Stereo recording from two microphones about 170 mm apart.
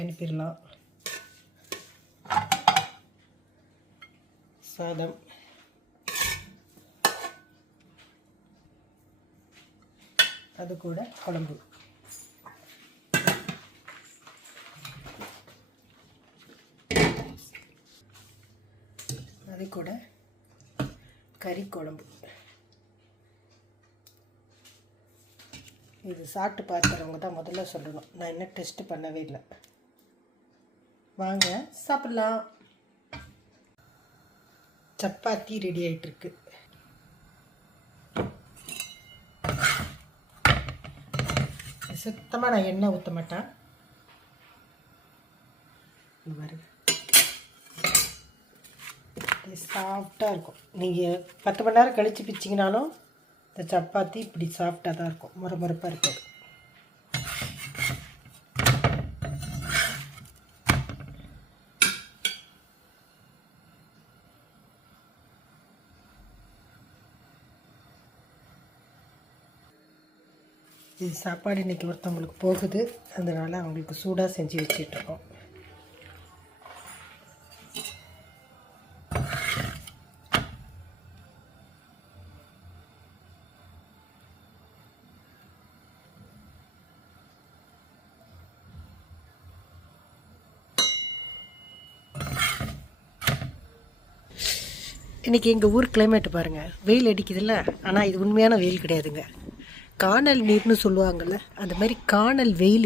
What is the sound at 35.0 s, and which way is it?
A woman's voice, 5° left (ahead or behind).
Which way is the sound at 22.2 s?
55° left (ahead or behind).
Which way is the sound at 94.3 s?
Centre (ahead or behind).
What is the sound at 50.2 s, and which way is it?
Speech, 5° left (ahead or behind).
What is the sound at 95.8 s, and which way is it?
Speech, 5° right (ahead or behind).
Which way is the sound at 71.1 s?
10° left (ahead or behind).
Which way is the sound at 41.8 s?
Centre (ahead or behind).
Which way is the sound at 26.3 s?
20° left (ahead or behind).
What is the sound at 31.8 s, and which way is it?
Speech, 25° left (ahead or behind).